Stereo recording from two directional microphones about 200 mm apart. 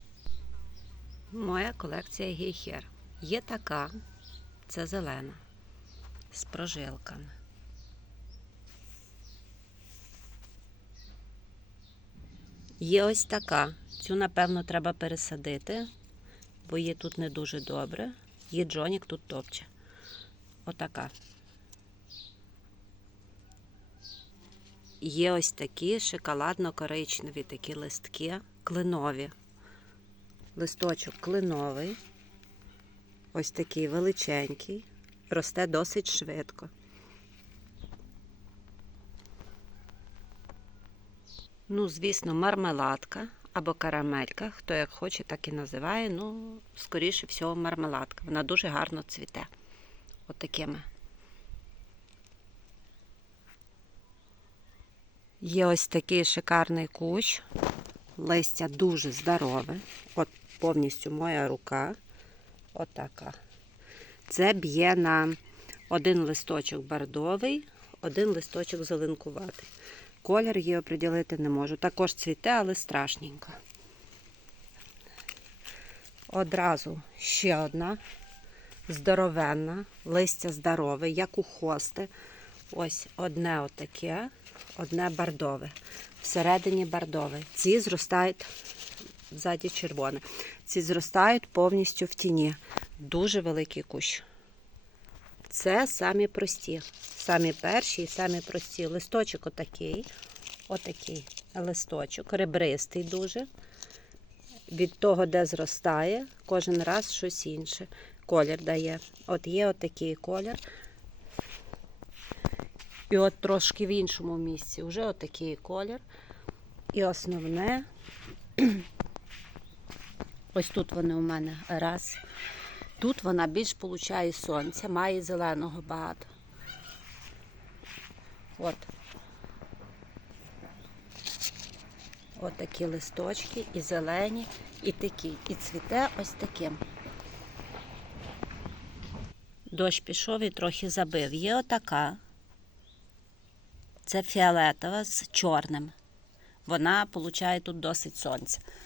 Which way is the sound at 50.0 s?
10° left (ahead or behind).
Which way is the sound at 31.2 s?
15° right (ahead or behind).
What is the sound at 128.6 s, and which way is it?
Speech, centre (ahead or behind).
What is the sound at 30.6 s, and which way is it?
Speech, 15° right (ahead or behind).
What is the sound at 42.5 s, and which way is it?
Speech, 5° right (ahead or behind).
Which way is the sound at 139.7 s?
5° right (ahead or behind).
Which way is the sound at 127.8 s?
10° right (ahead or behind).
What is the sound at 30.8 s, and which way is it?
Speech, 5° right (ahead or behind).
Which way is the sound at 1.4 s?
5° right (ahead or behind).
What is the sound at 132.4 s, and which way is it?
Speech, centre (ahead or behind).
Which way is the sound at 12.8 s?
5° right (ahead or behind).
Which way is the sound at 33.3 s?
Centre (ahead or behind).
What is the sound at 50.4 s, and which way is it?
Speech, 5° right (ahead or behind).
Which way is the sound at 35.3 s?
Centre (ahead or behind).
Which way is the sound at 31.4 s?
5° right (ahead or behind).